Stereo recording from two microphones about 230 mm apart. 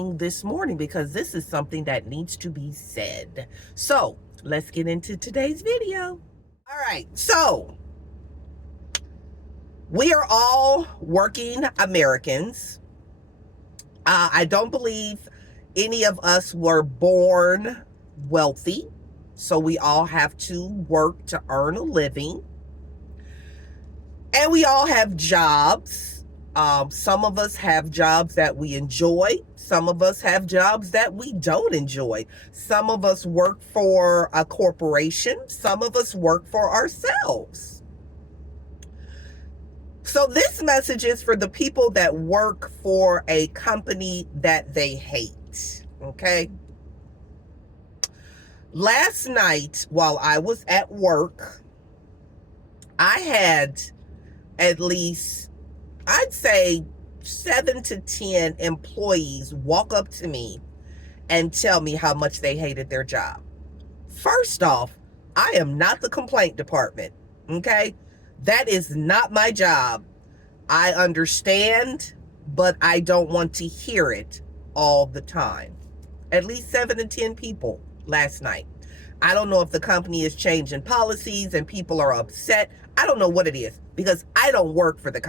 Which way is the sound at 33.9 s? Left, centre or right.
Centre.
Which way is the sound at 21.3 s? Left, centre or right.
Centre.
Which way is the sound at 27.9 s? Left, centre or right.
Centre.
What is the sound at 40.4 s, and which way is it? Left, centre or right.
A woman's voice, centre.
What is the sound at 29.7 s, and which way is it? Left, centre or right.
Speech, left.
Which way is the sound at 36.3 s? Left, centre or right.
Left.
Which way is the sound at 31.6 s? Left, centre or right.
Centre.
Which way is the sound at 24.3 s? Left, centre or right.
Centre.